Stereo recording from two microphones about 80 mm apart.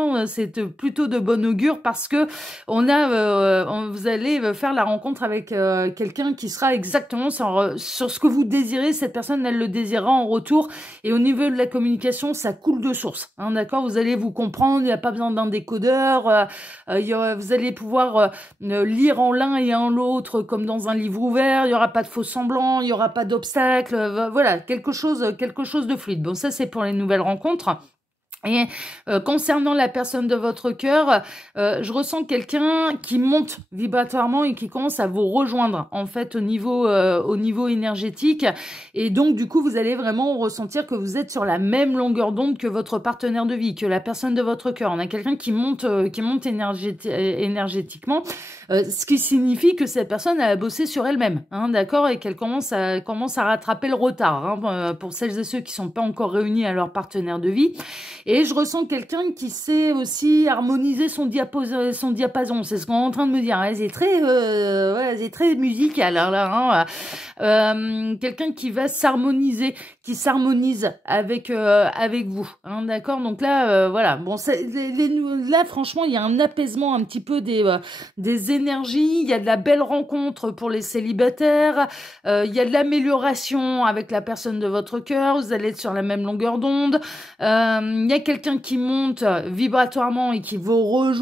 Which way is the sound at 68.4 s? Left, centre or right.
Centre.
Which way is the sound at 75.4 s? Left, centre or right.
Right.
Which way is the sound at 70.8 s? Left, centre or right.
Right.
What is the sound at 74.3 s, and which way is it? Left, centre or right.
A woman's voice, right.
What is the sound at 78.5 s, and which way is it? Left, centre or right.
Speech, centre.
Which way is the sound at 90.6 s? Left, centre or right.
Right.